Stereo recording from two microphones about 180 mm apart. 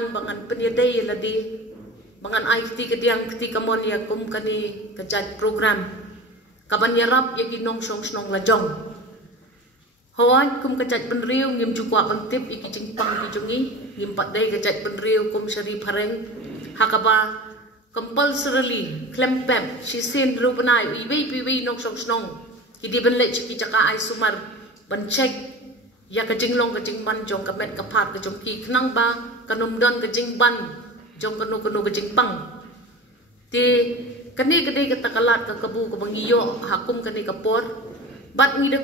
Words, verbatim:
Bangan penyeday ladi, bangan I T ketiang ketika mon ya kum kani kejat program, kapan yarap ya ginong song snong lajong. Hawan kum kejat penriu ngim jukwa pentip iki cingpang dijungi ngim patday kejat penriu kum syari pareng hakaba compulsorily klempem shisin rupanay ibe ibe nong song snong hidi benlet chiki jaka ay sumar ban check ya kajing long kajing ban jong kamet kapat kajong ki kenang ba kanum don kajing ban jong kanu kanu kajing pang ti kani kani katakalat ka kabu ka bangiyo hakum kani kapor bat ngi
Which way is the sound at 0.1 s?
90° left.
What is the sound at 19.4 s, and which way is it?
A man's voice, 90° left.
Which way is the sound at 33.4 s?
90° left.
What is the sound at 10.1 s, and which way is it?
A man's voice, 90° left.